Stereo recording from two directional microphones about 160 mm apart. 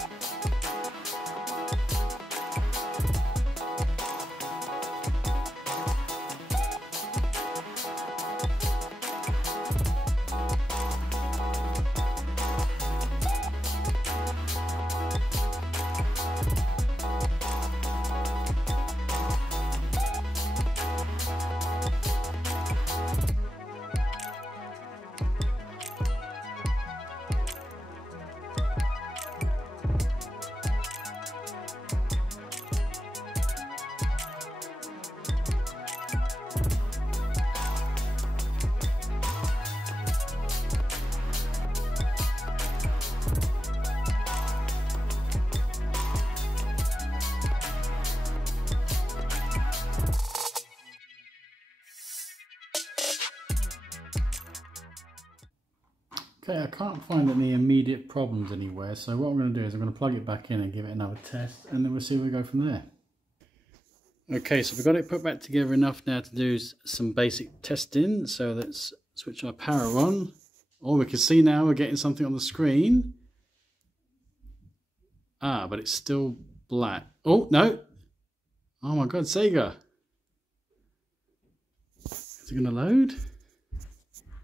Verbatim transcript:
Okay, I can't find any immediate problems anywhere, so what I'm going to do is I'm going to plug it back in and give it another test, and then we'll see where we go from there. Okay, so we've got it put back together enough now to do some basic testing, so let's switch our power on. Oh, we can see now we're getting something on the screen. Ah, but it's still black. Oh, no! Oh my god, Sega! Is it going to load?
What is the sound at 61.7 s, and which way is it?
Speech, 30° right (ahead or behind).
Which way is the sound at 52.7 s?
Centre (ahead or behind).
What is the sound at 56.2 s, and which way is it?
Speech, 25° right (ahead or behind).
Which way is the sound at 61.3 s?
10° right (ahead or behind).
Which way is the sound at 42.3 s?
Centre (ahead or behind).